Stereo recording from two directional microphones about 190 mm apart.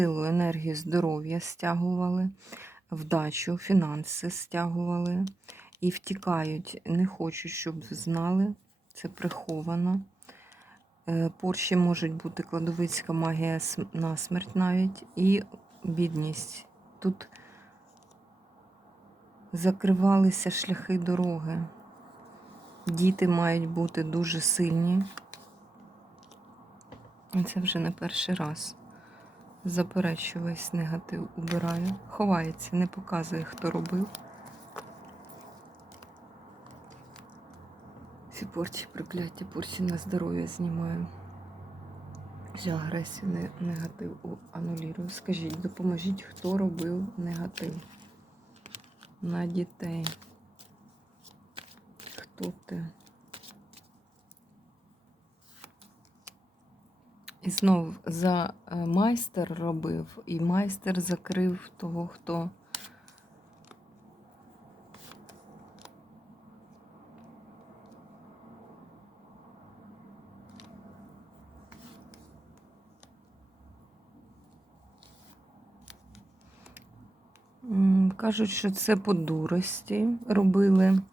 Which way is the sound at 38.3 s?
15° right (ahead or behind).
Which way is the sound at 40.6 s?
25° right (ahead or behind).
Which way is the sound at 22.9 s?
15° right (ahead or behind).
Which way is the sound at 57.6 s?
5° right (ahead or behind).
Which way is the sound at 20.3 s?
15° right (ahead or behind).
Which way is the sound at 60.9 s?
5° left (ahead or behind).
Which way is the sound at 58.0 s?
15° left (ahead or behind).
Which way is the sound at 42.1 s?
25° right (ahead or behind).